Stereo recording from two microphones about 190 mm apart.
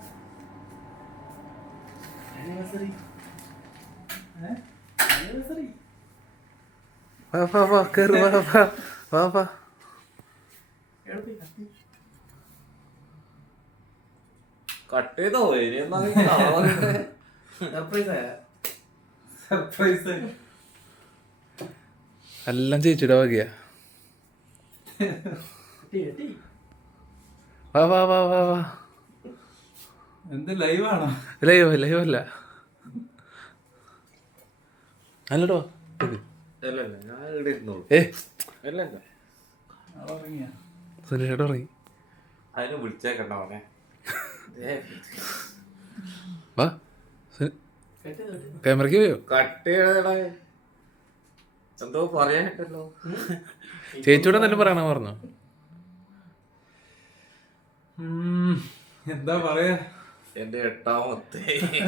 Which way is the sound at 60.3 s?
30° right (ahead or behind).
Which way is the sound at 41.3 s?
5° left (ahead or behind).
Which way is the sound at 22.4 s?
5° left (ahead or behind).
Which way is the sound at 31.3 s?
10° left (ahead or behind).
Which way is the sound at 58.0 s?
20° left (ahead or behind).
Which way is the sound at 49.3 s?
30° right (ahead or behind).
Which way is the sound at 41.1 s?
5° left (ahead or behind).